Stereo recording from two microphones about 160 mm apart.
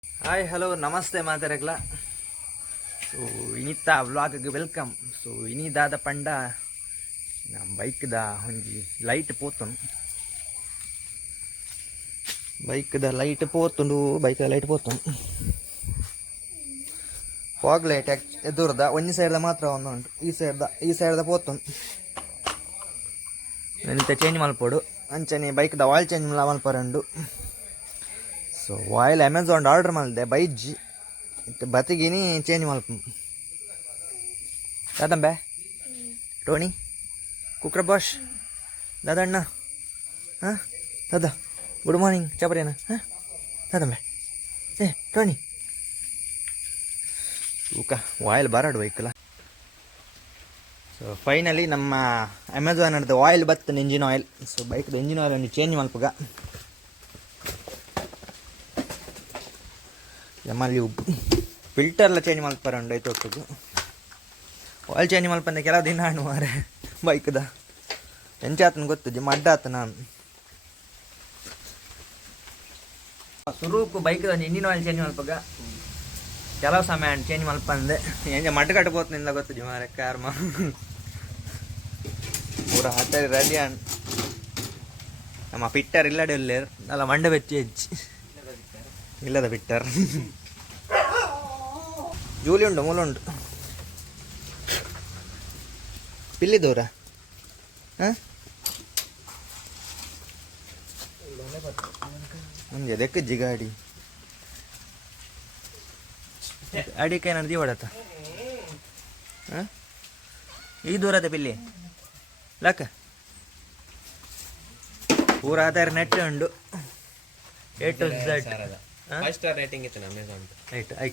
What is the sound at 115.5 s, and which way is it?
Speech, 10° right (ahead or behind).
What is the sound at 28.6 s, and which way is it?
Speech, 20° right (ahead or behind).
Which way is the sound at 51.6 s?
25° right (ahead or behind).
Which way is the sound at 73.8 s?
Centre (ahead or behind).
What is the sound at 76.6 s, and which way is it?
Speech, 5° right (ahead or behind).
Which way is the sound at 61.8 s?
25° right (ahead or behind).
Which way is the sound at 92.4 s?
15° right (ahead or behind).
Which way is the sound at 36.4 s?
15° right (ahead or behind).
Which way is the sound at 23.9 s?
15° right (ahead or behind).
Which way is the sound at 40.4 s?
20° right (ahead or behind).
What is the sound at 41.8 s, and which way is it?
Speech, 10° right (ahead or behind).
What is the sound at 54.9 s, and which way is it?
A man's voice, 40° right (ahead or behind).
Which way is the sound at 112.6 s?
Centre (ahead or behind).